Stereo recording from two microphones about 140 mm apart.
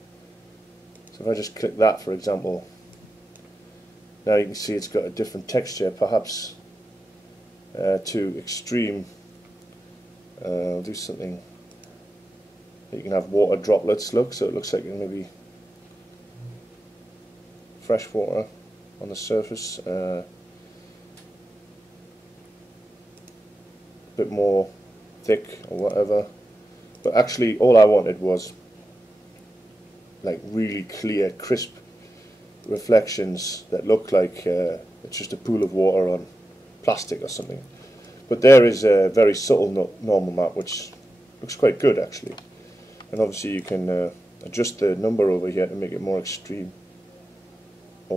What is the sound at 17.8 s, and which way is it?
Speech, 20° left (ahead or behind).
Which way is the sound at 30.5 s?
20° left (ahead or behind).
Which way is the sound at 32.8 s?
25° left (ahead or behind).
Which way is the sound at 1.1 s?
25° left (ahead or behind).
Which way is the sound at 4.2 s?
20° left (ahead or behind).